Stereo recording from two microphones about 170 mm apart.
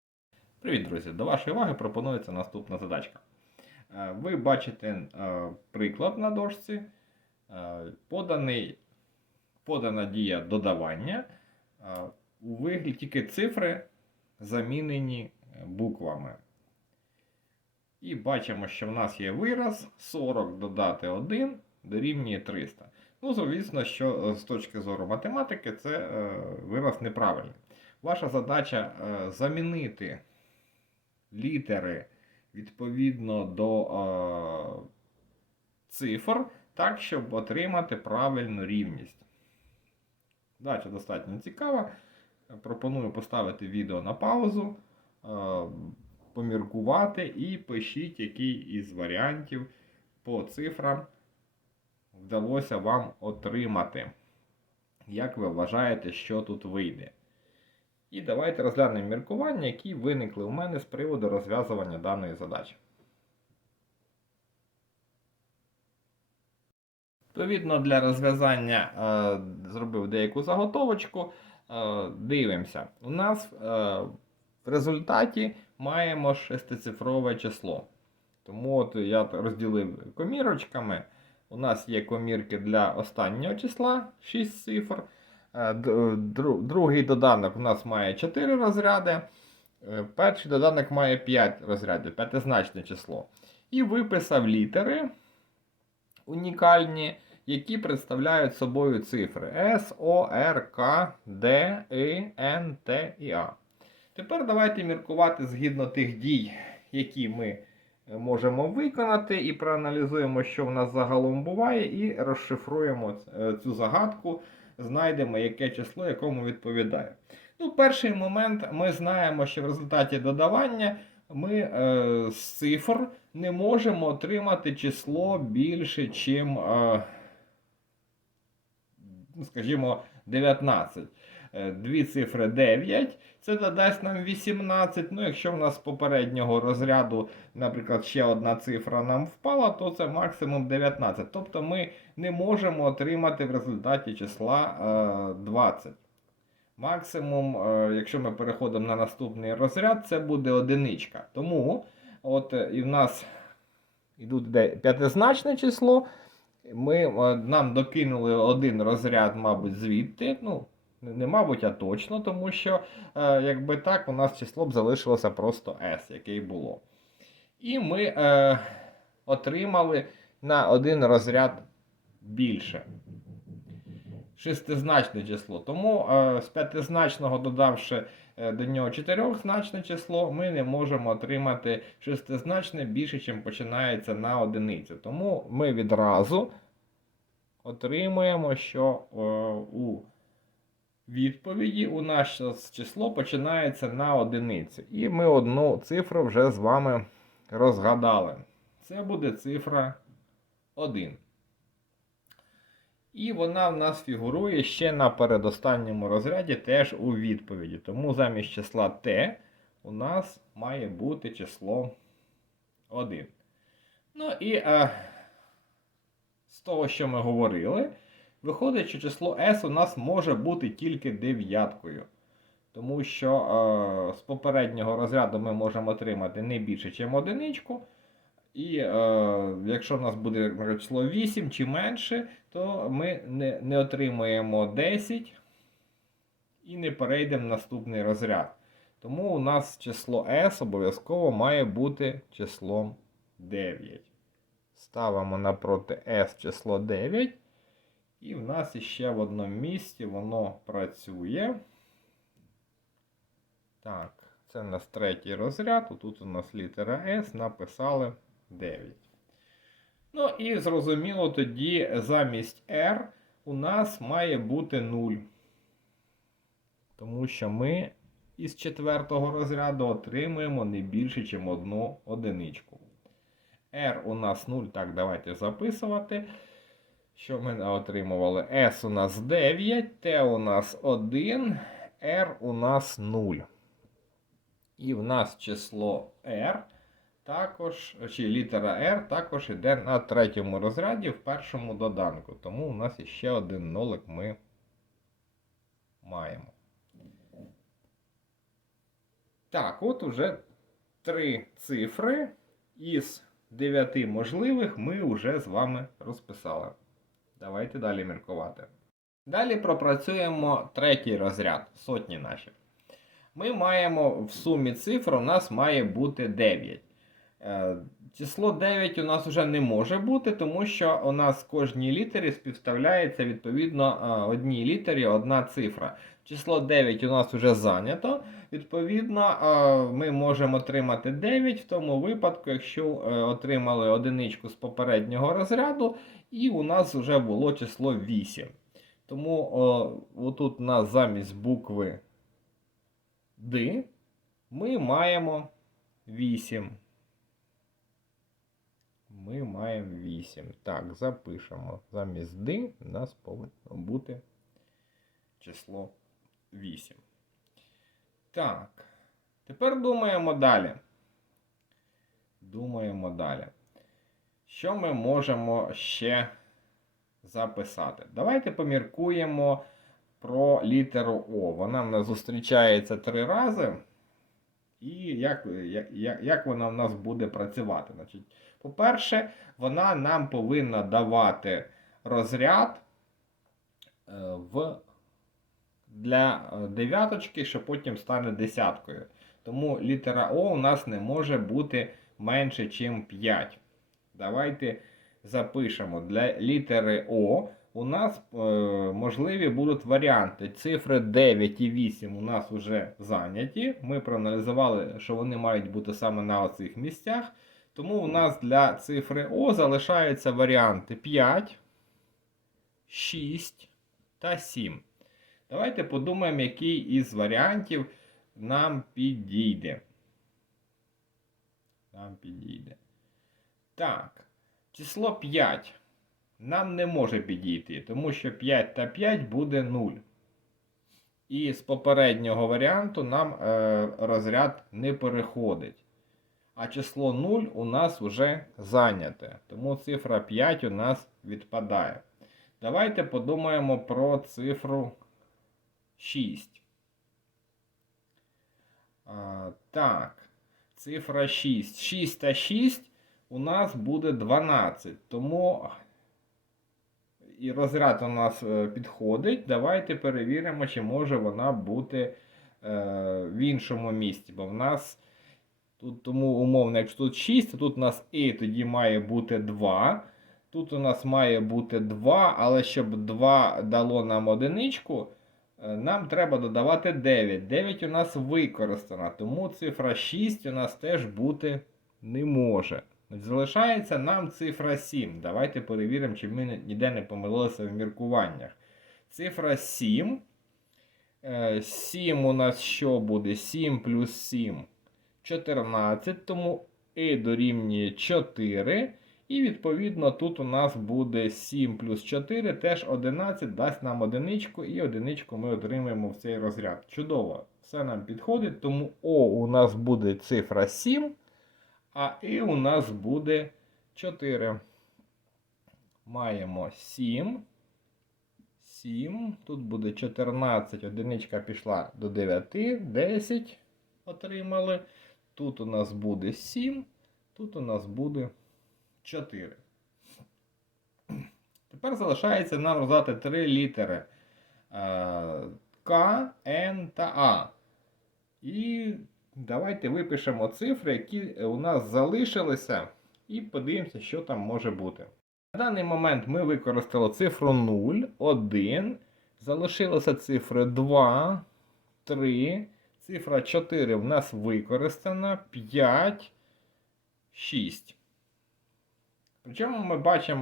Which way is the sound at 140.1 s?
45° left (ahead or behind).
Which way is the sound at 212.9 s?
45° left (ahead or behind).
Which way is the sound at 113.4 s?
45° left (ahead or behind).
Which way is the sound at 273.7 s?
35° left (ahead or behind).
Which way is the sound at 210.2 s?
40° left (ahead or behind).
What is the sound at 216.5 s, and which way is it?
Speech, 40° left (ahead or behind).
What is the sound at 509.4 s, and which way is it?
Speech, 25° left (ahead or behind).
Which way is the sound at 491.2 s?
40° left (ahead or behind).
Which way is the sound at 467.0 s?
40° left (ahead or behind).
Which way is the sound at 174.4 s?
40° left (ahead or behind).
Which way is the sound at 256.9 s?
40° left (ahead or behind).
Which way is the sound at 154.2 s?
25° left (ahead or behind).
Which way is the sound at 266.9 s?
35° left (ahead or behind).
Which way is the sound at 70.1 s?
30° left (ahead or behind).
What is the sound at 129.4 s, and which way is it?
Speech, 40° left (ahead or behind).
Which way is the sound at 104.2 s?
40° left (ahead or behind).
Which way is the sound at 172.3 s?
40° left (ahead or behind).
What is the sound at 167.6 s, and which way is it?
Speech, 35° left (ahead or behind).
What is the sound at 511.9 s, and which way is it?
Speech, 40° left (ahead or behind).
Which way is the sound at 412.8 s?
40° left (ahead or behind).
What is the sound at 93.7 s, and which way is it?
Speech, 30° left (ahead or behind).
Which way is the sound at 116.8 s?
50° left (ahead or behind).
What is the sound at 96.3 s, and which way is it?
Speech, 25° left (ahead or behind).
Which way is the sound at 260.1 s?
40° left (ahead or behind).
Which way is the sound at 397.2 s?
40° left (ahead or behind).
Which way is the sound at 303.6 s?
35° left (ahead or behind).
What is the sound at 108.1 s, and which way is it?
Speech, 25° left (ahead or behind).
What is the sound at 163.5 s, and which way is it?
Speech, 35° left (ahead or behind).